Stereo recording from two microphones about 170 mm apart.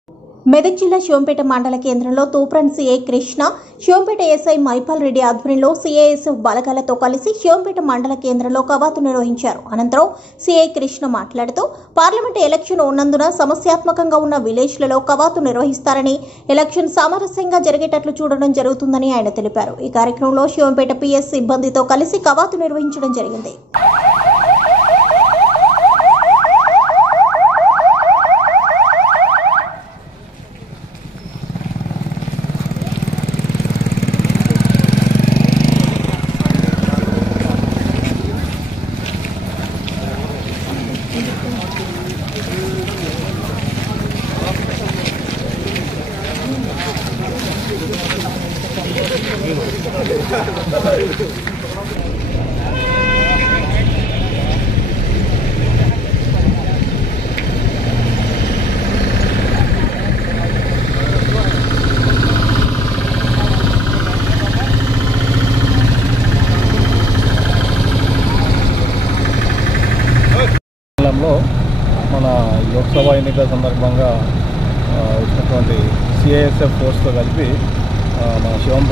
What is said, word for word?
మెదక్ జిల్లా శివంపేట మండల కేంద్రంలో తూప్రాన్ సీఐ కృష్ణ, శివంపేట ఎస్ఐ మైపాల్ రెడ్డి ఆధ్వర్యంలో సీఐఎస్ఎఫ్ బలగాలతో కలిసి శివంపేట మండల కేంద్రంలో కవాతు నిర్వహించారు. అనంతరం సీఐ కృష్ణ మాట్లాడుతూ పార్లమెంట్ ఎలక్షన్ ఉన్నందున సమస్యాత్మకంగా ఉన్న విలేజ్లలో కవాతు నిర్వహిస్తారని, ఎలక్షన్ సామరస్యంగా జరిగేటట్లు చూడడం జరుగుతుందని ఆయన తెలిపారు. ఈ కార్యక్రమంలో శివంపేట పిఎస్ సిబ్బందితో కలిసి కవాతు నిర్వహించడం జరిగింది. మన లోక్సభ ఎన్నికల సందర్భంగా వచ్చినటువంటి సిఐఎస్ఎఫ్ ఫోర్స్తో కలిపి మన శివం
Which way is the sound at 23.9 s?
50° left (ahead or behind).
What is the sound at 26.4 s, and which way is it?
Car alarm, 25° left (ahead or behind).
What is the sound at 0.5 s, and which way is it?
A woman's voice, 5° right (ahead or behind).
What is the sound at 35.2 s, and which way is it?
Vehicle, 60° left (ahead or behind).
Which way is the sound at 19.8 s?
Centre (ahead or behind).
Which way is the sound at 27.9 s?
20° right (ahead or behind).